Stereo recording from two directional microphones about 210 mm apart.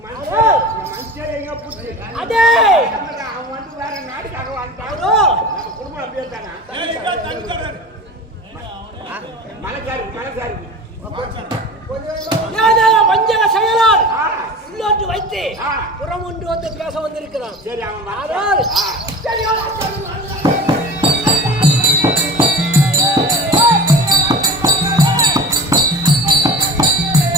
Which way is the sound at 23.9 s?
15° right (ahead or behind).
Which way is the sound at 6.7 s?
20° right (ahead or behind).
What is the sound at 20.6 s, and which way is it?
Music, 20° right (ahead or behind).